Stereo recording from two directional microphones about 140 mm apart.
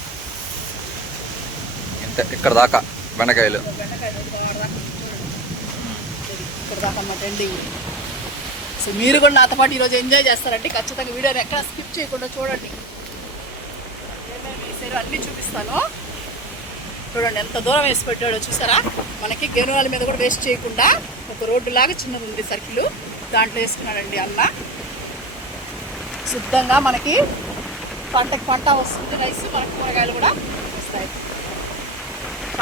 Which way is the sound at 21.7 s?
90° left.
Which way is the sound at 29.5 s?
50° right (ahead or behind).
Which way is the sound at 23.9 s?
85° left.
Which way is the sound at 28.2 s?
35° right (ahead or behind).